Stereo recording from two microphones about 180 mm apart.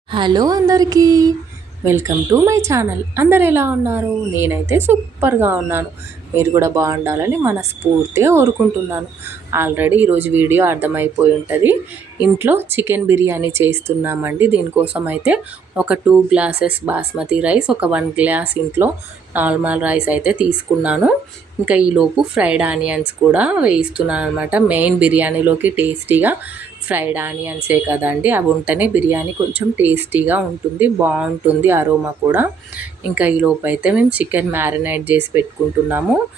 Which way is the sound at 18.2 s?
10° right (ahead or behind).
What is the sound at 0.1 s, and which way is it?
Speech, 25° right (ahead or behind).